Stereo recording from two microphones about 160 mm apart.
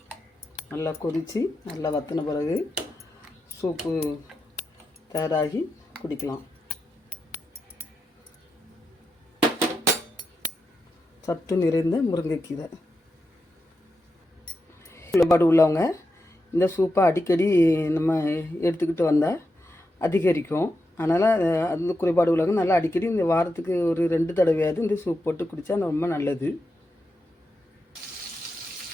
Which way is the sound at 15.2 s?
20° left (ahead or behind).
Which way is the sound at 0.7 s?
15° left (ahead or behind).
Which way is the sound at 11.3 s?
20° left (ahead or behind).